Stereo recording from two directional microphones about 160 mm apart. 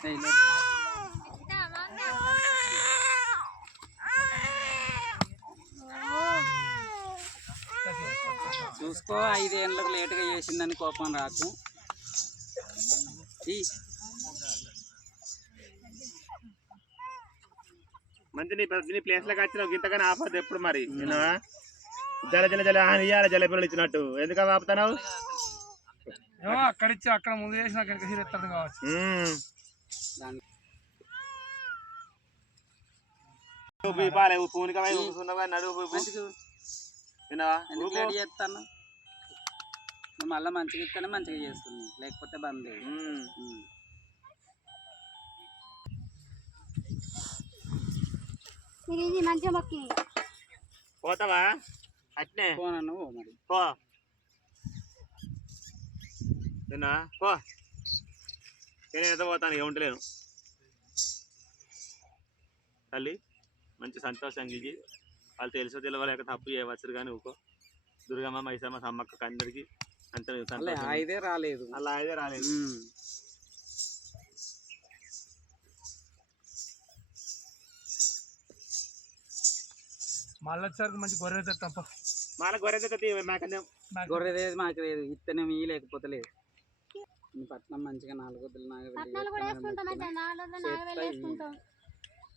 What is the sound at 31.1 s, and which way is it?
Cat, 30° left (ahead or behind).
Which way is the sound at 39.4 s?
25° left (ahead or behind).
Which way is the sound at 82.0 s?
35° right (ahead or behind).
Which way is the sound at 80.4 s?
40° left (ahead or behind).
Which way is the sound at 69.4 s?
25° left (ahead or behind).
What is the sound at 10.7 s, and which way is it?
Speech, centre (ahead or behind).